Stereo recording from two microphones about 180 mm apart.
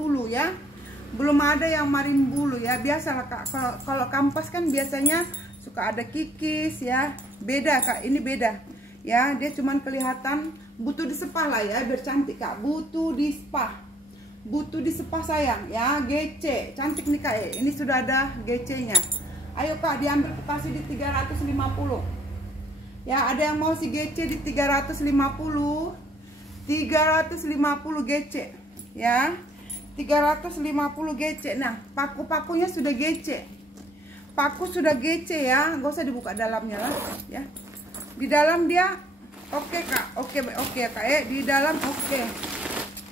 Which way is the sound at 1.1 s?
15° left (ahead or behind).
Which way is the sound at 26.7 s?
15° left (ahead or behind).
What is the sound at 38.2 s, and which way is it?
A woman's voice, 10° left (ahead or behind).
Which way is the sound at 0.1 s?
10° left (ahead or behind).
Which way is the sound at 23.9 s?
15° left (ahead or behind).